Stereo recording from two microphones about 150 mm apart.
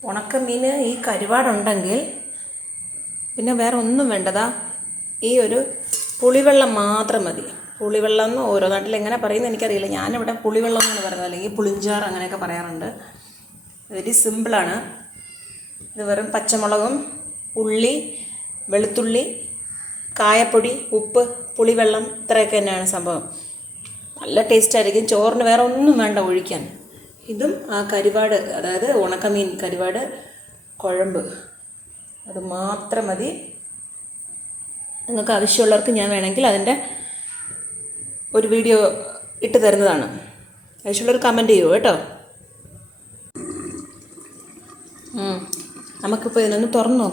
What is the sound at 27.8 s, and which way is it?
A woman's voice, 15° right (ahead or behind).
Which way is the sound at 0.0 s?
10° right (ahead or behind).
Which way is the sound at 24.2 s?
5° left (ahead or behind).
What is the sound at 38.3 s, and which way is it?
A woman's voice, centre (ahead or behind).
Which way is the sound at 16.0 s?
5° left (ahead or behind).